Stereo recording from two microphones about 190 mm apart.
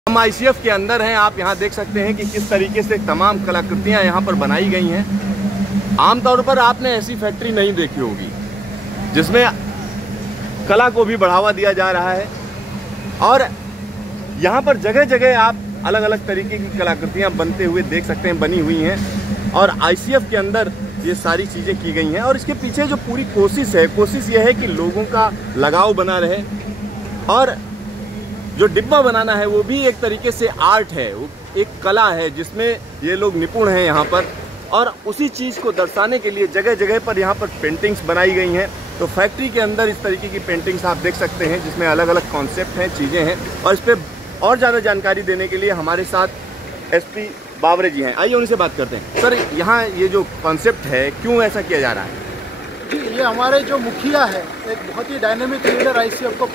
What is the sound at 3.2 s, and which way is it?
Speech, 15° right (ahead or behind).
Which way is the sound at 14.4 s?
5° right (ahead or behind).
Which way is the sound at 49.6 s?
15° right (ahead or behind).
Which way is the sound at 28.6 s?
20° right (ahead or behind).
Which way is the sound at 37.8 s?
10° right (ahead or behind).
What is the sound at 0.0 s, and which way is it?
Speech, 15° right (ahead or behind).